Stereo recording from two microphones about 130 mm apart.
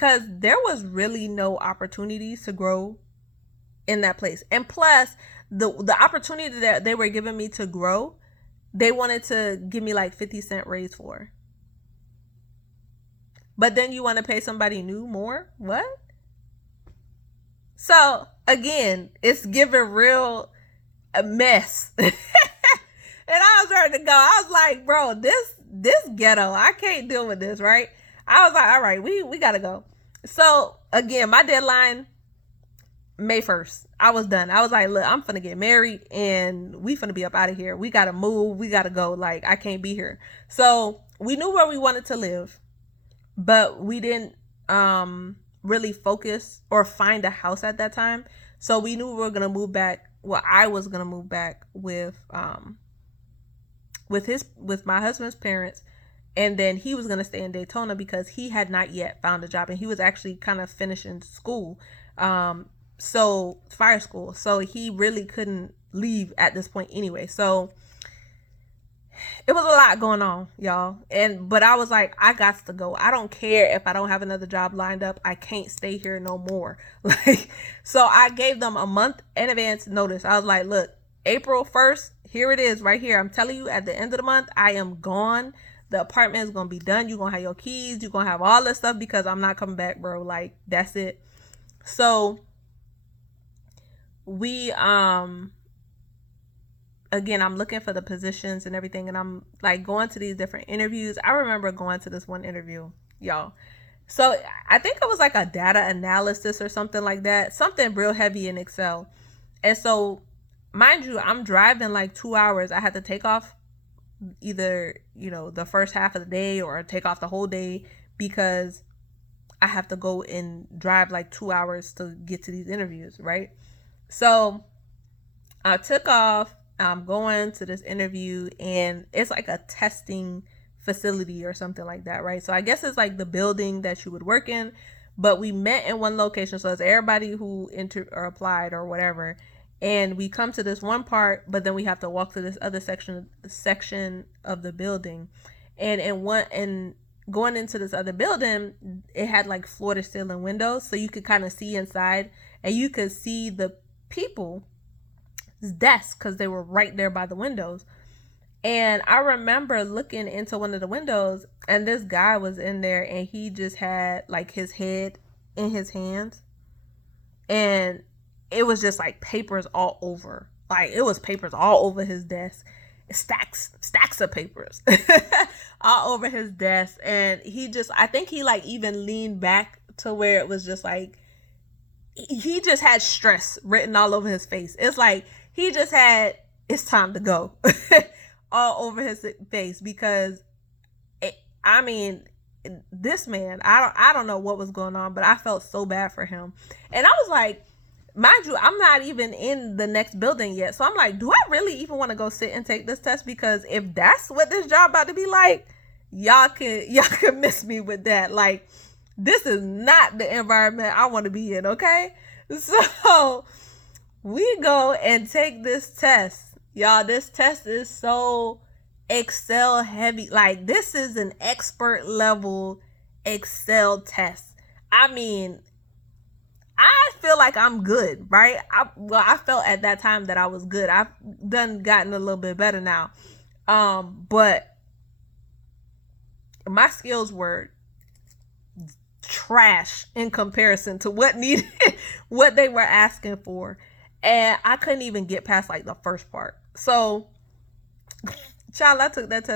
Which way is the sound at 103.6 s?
15° left (ahead or behind).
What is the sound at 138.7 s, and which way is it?
Speech, 40° left (ahead or behind).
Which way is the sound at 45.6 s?
15° left (ahead or behind).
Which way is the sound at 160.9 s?
15° left (ahead or behind).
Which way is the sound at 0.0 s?
15° left (ahead or behind).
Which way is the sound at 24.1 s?
15° left (ahead or behind).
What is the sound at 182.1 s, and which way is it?
A woman's voice, 20° left (ahead or behind).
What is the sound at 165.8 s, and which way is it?
Speech, 15° left (ahead or behind).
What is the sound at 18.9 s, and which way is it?
Speech, 30° left (ahead or behind).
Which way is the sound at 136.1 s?
15° left (ahead or behind).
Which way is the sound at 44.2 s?
15° left (ahead or behind).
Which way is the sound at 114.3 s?
15° left (ahead or behind).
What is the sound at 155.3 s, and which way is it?
Speech, 15° left (ahead or behind).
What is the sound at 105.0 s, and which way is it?
Speech, 15° left (ahead or behind).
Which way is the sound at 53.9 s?
15° left (ahead or behind).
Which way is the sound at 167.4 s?
15° left (ahead or behind).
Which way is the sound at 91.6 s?
15° left (ahead or behind).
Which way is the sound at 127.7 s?
15° left (ahead or behind).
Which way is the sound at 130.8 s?
15° left (ahead or behind).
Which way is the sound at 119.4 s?
15° left (ahead or behind).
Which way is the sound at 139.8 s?
15° left (ahead or behind).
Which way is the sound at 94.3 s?
15° left (ahead or behind).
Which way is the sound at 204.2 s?
10° left (ahead or behind).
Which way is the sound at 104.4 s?
35° left (ahead or behind).